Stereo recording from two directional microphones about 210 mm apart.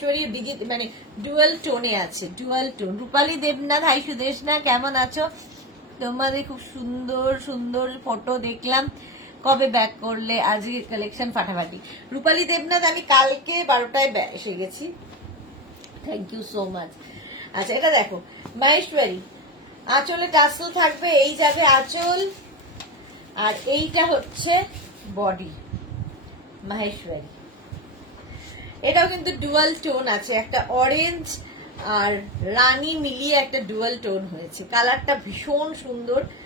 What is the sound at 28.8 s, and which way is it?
A woman's voice, 15° right (ahead or behind).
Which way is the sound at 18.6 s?
20° right (ahead or behind).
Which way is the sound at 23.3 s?
20° right (ahead or behind).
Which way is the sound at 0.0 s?
15° right (ahead or behind).